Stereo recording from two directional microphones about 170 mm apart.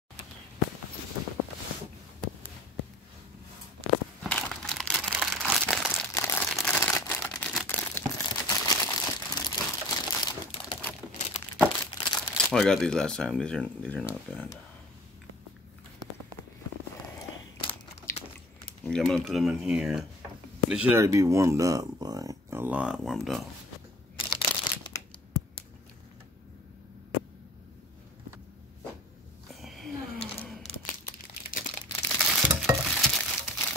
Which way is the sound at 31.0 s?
55° left (ahead or behind).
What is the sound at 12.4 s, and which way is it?
Speech, 5° left (ahead or behind).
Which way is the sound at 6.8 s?
15° left (ahead or behind).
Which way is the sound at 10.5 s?
40° left (ahead or behind).